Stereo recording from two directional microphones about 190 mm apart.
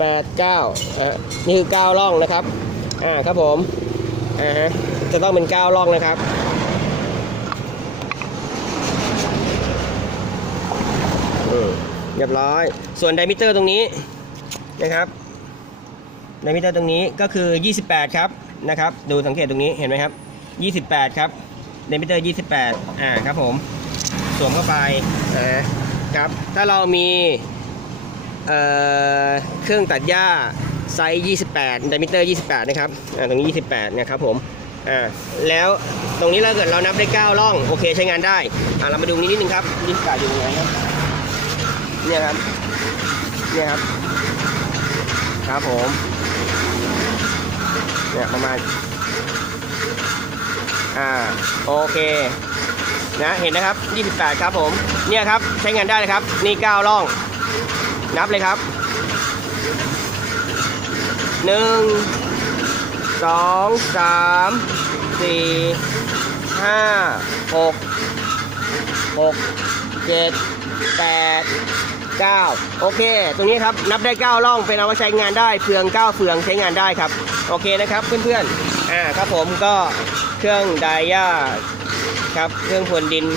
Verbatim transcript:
แปดเก้าอ่านี่คือเก้าร่องนะครับอ่าครับผมอ่าฮะจะต้องเป็นเก้าร่องนะครับเรียบร้อยส่วนไดมิเตอร์ตรงนี้นะครับไดมิเตอร์ตรงนี้ก็คือยี่สิบแปดครับนะครับดูสังเกตตรงนี้เห็นไหมครับยี่สิบแปดครับไดมิเตอร์ยี่สิบแปดอ่าครับผมสวมเข้าไปนะครับถ้าเรามีเอ่อเครื่องตัดหญ้าไซส์ยี่สิบแปดไดมิเตอร์ยี่สิบแปดนะครับอ่าตรงนี้ยี่สิบแปดนะครับผมอ่าแล้วตรงนี้เราเกิดเรานับได้เก้าร่องโอเคใช้งานได้อ่าเรามาดูนี้นิดนึงครับยี่สิบแปดอยู่ตรงไหนครับเนี่ยครับเนี่ยครับครับผมเนี่ยประมาณอ่าโอเคนะเห็นนะครับยี่สิบแปดครับผมเนี่ยครับใช้งานได้เลยครับนี่เก้าร่องนับเลยครับหนึ่งสองสามสี่ห้าหกหกเจ็ดแปดเก้าโอเคตรงนี้ครับนับได้เก้าร่องเป็นเอาไว้ใช้งานได้เฟืองเก้าเฟืองใช้งานได้ครับโอเคนะครับเพื่อนๆอ่าครับผมก็เครื่องไดหญ้าครับเครื่องพรวนดิน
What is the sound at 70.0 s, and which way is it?
Speech, 20° left (ahead or behind).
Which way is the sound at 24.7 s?
50° left (ahead or behind).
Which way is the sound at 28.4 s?
50° left (ahead or behind).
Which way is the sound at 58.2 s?
Centre (ahead or behind).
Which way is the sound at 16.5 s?
45° left (ahead or behind).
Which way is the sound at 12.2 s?
50° left (ahead or behind).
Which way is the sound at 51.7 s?
5° left (ahead or behind).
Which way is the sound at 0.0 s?
30° left (ahead or behind).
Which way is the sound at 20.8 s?
40° left (ahead or behind).